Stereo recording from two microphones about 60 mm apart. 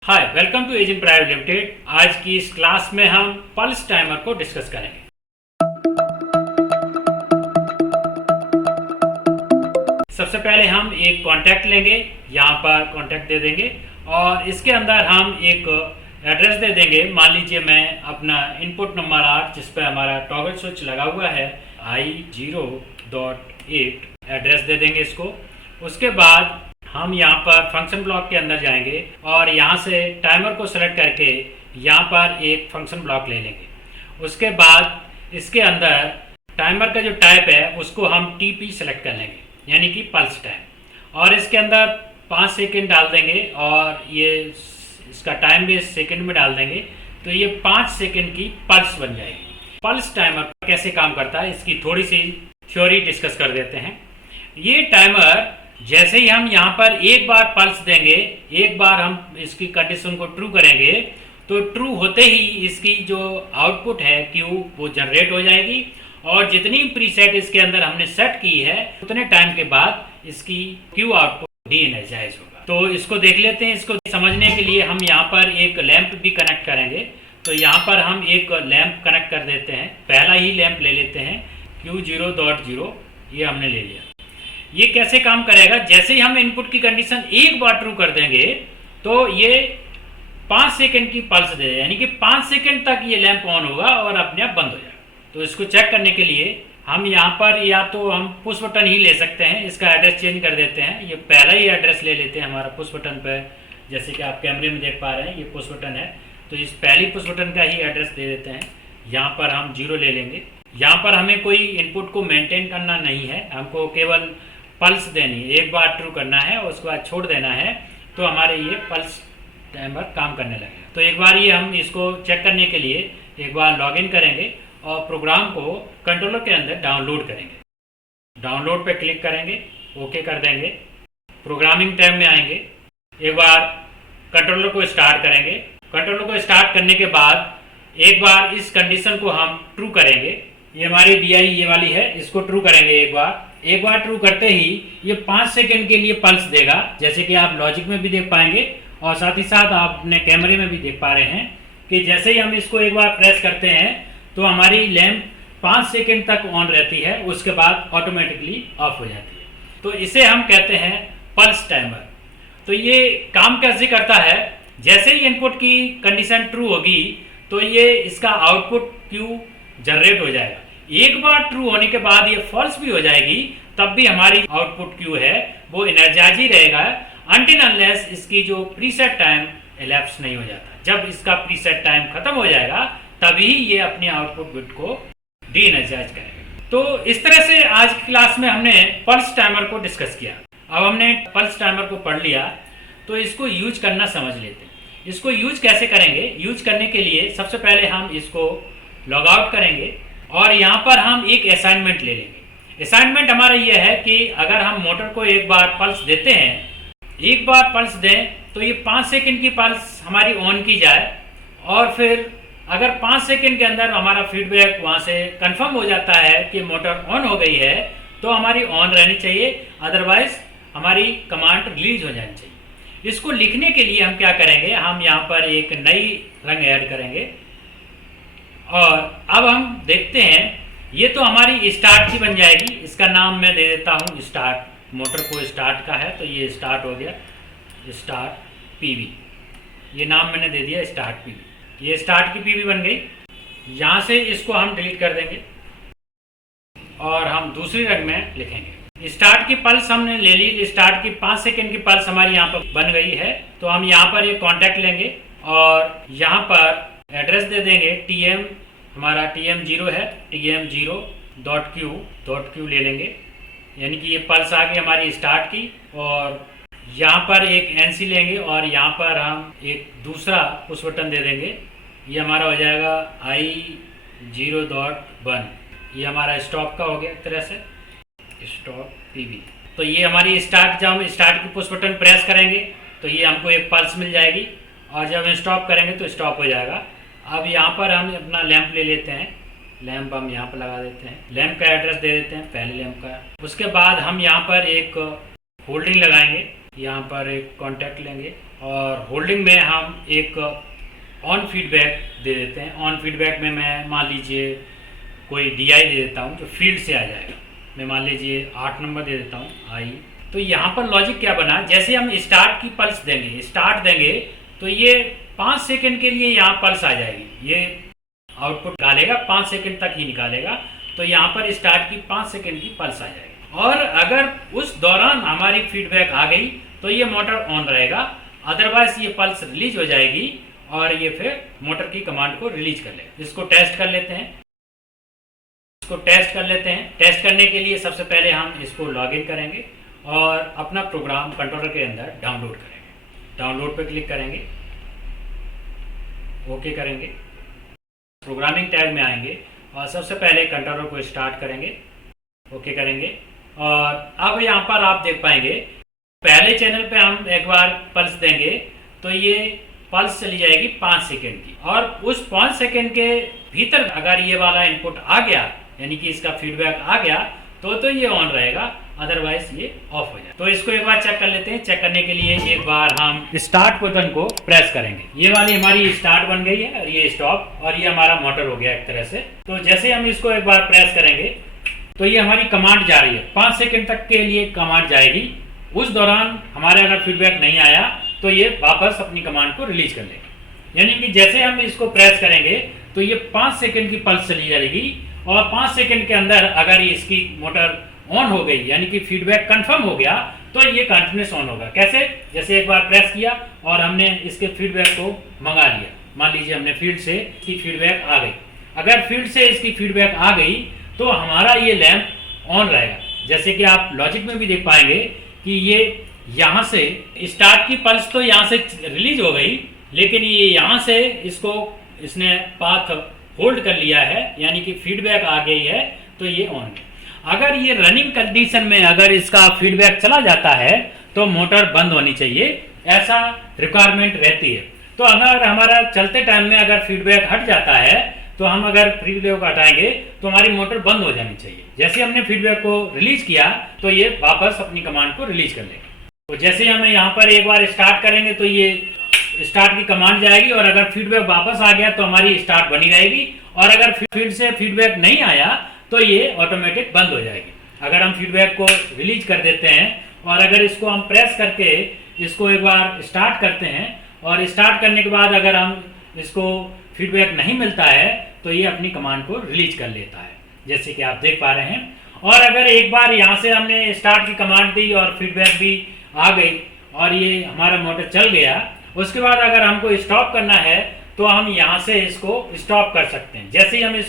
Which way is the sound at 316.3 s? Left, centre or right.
Right.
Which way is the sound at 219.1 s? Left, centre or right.
Right.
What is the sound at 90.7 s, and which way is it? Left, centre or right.
Speech, right.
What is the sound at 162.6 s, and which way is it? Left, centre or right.
Speech, right.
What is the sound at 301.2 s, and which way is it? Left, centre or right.
A man's voice, right.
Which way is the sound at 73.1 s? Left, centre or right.
Right.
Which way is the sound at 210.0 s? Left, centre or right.
Right.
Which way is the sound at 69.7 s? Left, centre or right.
Right.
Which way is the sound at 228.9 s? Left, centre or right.
Right.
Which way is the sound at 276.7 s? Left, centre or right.
Right.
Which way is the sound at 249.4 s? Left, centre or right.
Right.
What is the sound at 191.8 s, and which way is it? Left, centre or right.
Speech, centre.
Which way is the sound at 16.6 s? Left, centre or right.
Right.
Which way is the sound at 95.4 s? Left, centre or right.
Right.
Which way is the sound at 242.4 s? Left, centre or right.
Right.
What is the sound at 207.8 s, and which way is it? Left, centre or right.
Speech, right.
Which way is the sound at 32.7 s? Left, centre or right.
Right.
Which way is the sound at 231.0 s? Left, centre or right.
Right.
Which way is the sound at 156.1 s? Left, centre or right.
Left.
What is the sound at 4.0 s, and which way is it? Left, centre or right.
Speech, right.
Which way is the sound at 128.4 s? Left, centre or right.
Right.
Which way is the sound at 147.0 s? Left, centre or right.
Left.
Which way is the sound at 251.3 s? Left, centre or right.
Right.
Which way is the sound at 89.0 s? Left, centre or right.
Right.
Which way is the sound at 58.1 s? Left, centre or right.
Right.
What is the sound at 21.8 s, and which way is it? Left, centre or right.
A man's voice, right.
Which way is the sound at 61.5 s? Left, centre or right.
Right.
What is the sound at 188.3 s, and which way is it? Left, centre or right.
Speech, right.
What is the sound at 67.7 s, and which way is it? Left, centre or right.
A man's voice, right.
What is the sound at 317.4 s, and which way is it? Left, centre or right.
A man's voice, right.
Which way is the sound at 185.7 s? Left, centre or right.
Right.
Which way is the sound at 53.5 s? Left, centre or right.
Right.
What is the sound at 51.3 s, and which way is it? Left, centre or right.
A man's voice, right.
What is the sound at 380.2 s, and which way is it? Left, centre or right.
Speech, left.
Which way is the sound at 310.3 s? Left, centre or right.
Right.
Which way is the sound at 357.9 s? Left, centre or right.
Right.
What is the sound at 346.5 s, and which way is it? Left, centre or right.
Speech, right.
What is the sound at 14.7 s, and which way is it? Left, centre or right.
A man's voice, right.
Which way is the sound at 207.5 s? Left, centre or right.
Right.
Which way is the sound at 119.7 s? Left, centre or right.
Right.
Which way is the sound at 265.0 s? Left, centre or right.
Right.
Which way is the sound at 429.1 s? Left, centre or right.
Right.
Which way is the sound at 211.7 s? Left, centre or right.
Right.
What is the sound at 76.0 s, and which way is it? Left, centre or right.
A man's voice, centre.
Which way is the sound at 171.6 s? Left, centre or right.
Right.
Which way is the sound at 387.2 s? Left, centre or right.
Left.